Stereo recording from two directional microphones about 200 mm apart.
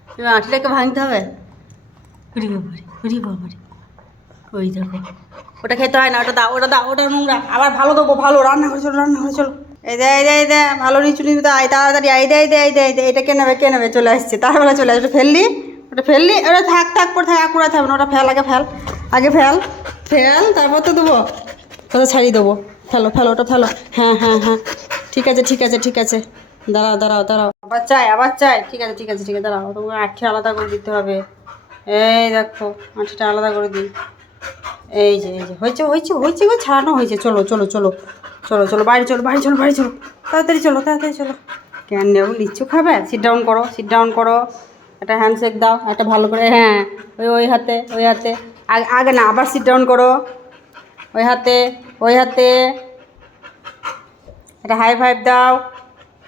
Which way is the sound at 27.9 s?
Centre (ahead or behind).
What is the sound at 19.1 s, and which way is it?
A woman's voice, 15° left (ahead or behind).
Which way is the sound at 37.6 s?
5° left (ahead or behind).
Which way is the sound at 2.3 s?
10° right (ahead or behind).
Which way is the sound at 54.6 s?
5° right (ahead or behind).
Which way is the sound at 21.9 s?
30° left (ahead or behind).